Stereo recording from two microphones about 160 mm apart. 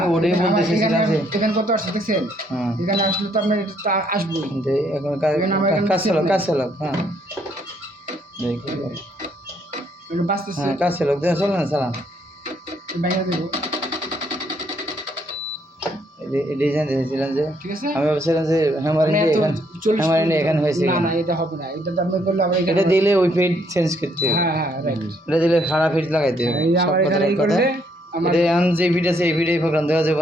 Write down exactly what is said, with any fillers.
ওটাই বলতেছি এখানে কত আসছে দেখছেন এখানে আসলে তো আপনার এটা আসবে এখন কাজ চালাক কাজ চালাক হ্যাঁ দেখি এটা বাস্তছে হ্যাঁ কাজ চালাক দেন চল না সালাম বাইরে দেব এই ডিজাইন দিয়েছিলেন যে ঠিক আছে আমি বলছিলাম যে হ্যামারিং এখানে হ্যামারিং এখানে হয়েছে না না এটা হবে না এটা তো আপনি করলে আমরা এটা দিলে ওই ফিট চেঞ্জ করতে হবে হ্যাঁ হ্যাঁ রাইট এটা দিলে খারাপ ফিট লাগাইতে হবে এই আমার এখানে করলে আমাদের যে ভিডিও আছে এই ভিডিও প্রোগ্রাম দেওয়া যাবে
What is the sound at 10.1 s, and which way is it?
Speech, 70° right (ahead or behind).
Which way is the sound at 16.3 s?
10° right (ahead or behind).